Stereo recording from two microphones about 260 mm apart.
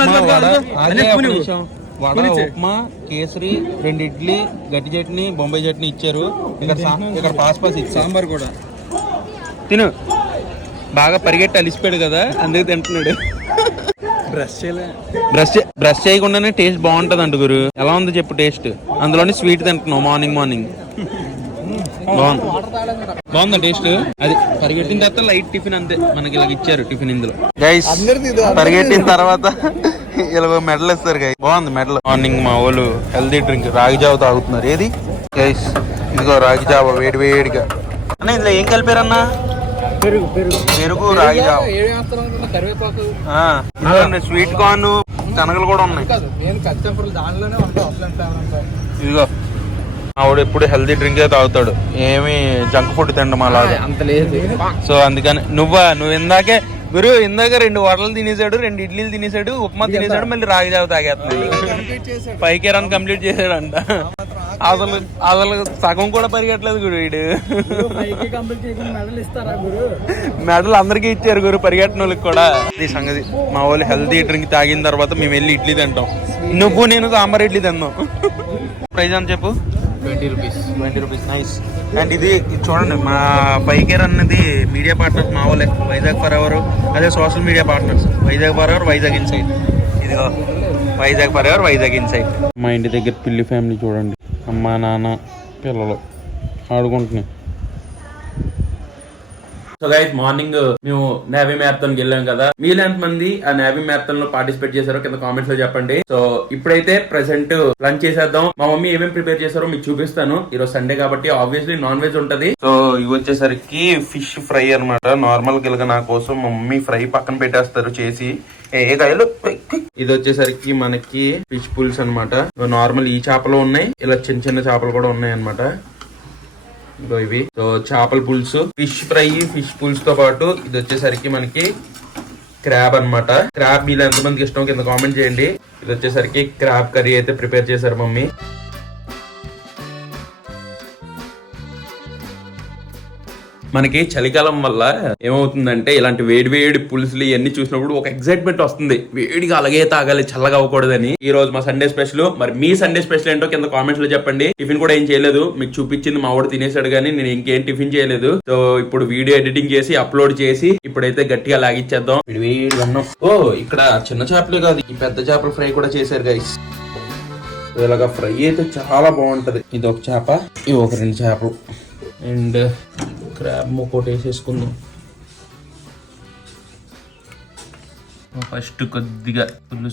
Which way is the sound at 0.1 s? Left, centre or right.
Left.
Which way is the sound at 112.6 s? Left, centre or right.
Centre.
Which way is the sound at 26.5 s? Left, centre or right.
Centre.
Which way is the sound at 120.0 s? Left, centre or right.
Centre.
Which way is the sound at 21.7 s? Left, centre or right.
Left.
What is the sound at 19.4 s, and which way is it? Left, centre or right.
A man's voice, left.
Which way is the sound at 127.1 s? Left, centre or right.
Centre.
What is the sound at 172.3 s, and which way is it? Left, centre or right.
Speech, centre.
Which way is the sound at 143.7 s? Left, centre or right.
Centre.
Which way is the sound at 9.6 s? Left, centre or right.
Centre.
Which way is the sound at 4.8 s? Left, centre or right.
Centre.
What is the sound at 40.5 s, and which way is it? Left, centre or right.
Speech, centre.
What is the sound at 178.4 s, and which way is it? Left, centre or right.
Speech, centre.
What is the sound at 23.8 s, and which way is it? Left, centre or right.
Speech, right.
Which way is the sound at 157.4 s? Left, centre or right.
Centre.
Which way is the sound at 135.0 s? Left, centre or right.
Centre.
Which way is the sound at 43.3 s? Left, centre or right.
Centre.